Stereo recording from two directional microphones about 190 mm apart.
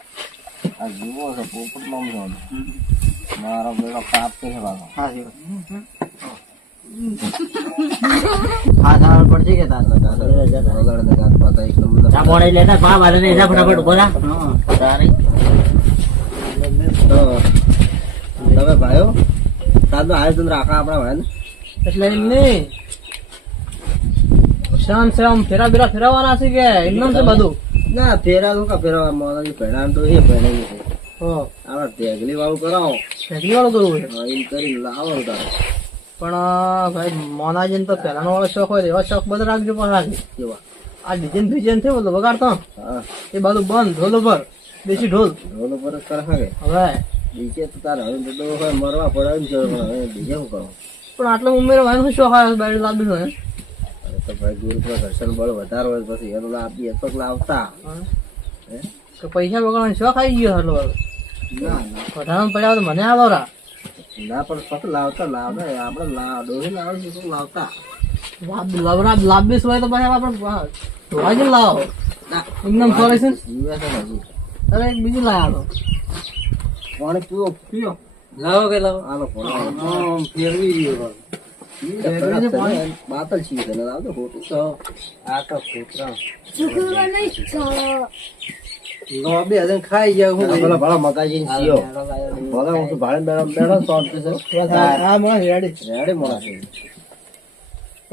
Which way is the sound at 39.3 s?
5° left (ahead or behind).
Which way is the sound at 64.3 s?
15° right (ahead or behind).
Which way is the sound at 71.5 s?
20° right (ahead or behind).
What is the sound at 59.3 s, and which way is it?
Speech, 5° right (ahead or behind).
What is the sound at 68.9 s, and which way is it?
Speech, 30° right (ahead or behind).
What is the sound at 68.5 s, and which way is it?
Speech, 20° right (ahead or behind).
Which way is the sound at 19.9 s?
10° right (ahead or behind).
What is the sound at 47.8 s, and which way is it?
Speech, 10° right (ahead or behind).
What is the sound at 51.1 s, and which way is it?
Speech, 10° right (ahead or behind).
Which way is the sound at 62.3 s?
Centre (ahead or behind).